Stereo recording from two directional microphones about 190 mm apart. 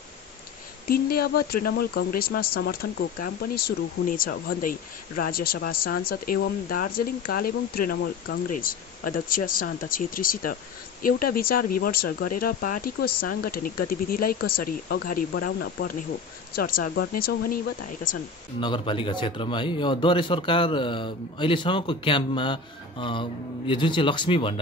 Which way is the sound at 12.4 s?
50° left (ahead or behind).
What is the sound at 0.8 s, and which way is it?
Speech, 55° left (ahead or behind).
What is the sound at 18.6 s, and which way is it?
Speech, 25° left (ahead or behind).